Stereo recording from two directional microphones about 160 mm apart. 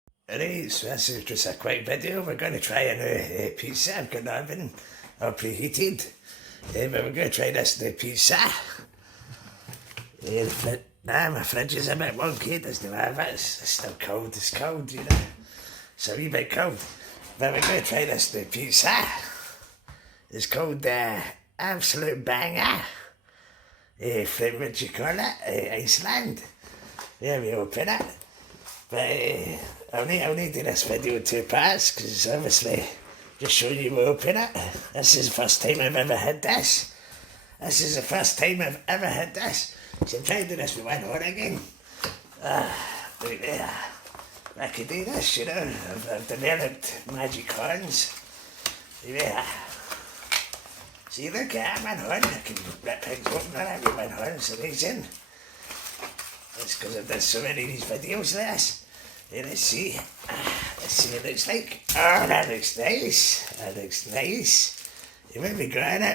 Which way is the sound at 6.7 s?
40° right (ahead or behind).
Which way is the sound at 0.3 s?
5° right (ahead or behind).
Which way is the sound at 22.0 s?
5° left (ahead or behind).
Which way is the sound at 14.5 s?
15° right (ahead or behind).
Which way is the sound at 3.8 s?
5° right (ahead or behind).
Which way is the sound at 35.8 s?
20° right (ahead or behind).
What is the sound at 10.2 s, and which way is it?
Speech, 25° right (ahead or behind).